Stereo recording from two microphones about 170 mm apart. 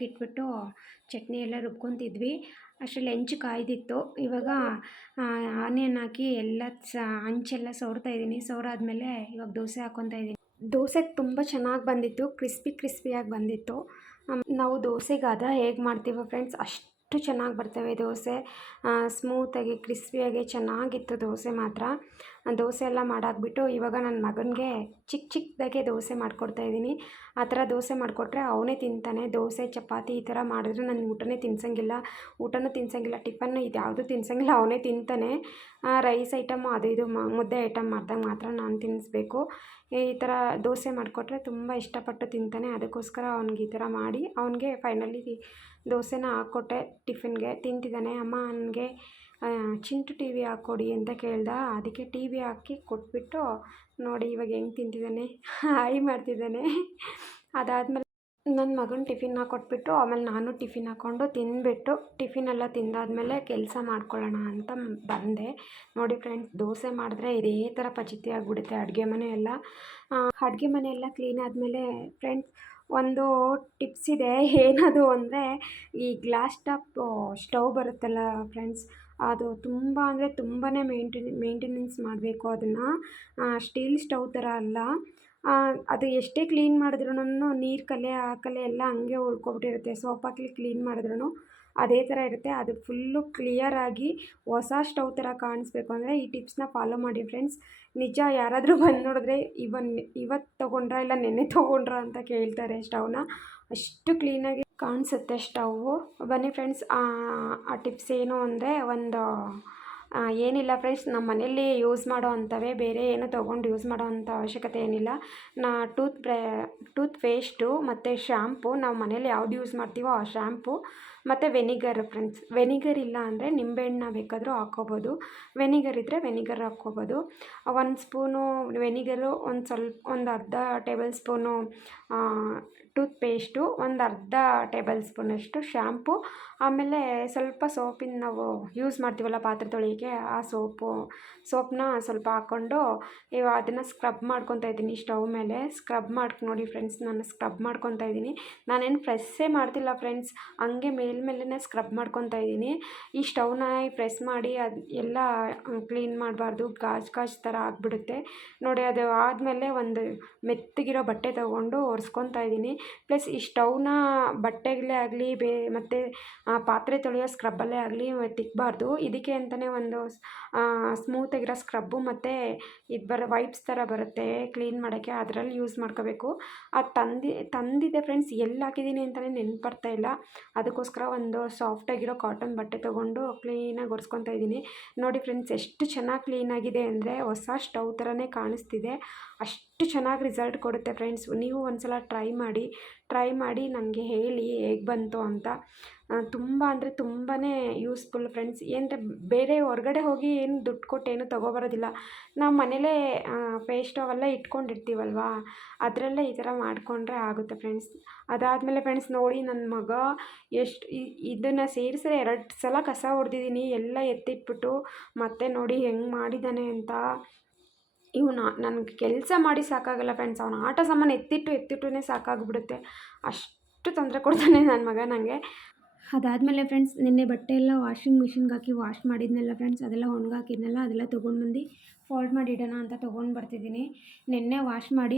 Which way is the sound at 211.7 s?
Centre (ahead or behind).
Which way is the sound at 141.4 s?
Centre (ahead or behind).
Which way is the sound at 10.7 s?
10° right (ahead or behind).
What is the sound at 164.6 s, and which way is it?
A woman's voice, 5° left (ahead or behind).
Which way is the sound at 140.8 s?
20° right (ahead or behind).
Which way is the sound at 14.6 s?
10° left (ahead or behind).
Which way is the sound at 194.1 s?
5° left (ahead or behind).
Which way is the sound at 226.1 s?
10° right (ahead or behind).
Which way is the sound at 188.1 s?
5° left (ahead or behind).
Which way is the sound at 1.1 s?
Centre (ahead or behind).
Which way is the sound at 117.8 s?
5° left (ahead or behind).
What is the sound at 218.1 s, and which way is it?
Speech, 5° left (ahead or behind).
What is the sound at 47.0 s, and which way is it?
A woman's voice, 10° left (ahead or behind).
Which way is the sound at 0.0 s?
Centre (ahead or behind).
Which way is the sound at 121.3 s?
5° left (ahead or behind).